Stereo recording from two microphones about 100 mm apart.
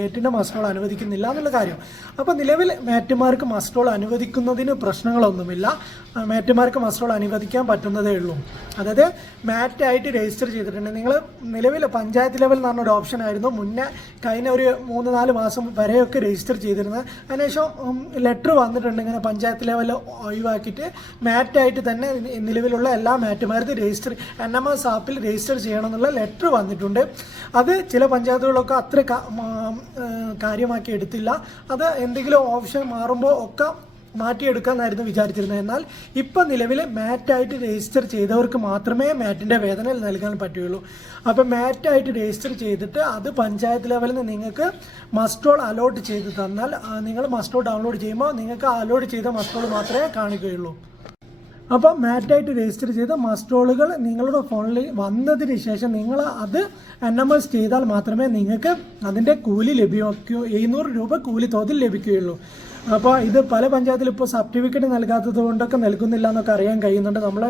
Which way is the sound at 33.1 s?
Centre (ahead or behind).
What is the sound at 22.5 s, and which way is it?
A woman's voice, 35° right (ahead or behind).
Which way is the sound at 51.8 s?
30° right (ahead or behind).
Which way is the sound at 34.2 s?
35° right (ahead or behind).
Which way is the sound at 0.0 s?
30° right (ahead or behind).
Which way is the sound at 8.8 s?
30° right (ahead or behind).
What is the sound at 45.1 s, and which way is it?
Speech, 35° right (ahead or behind).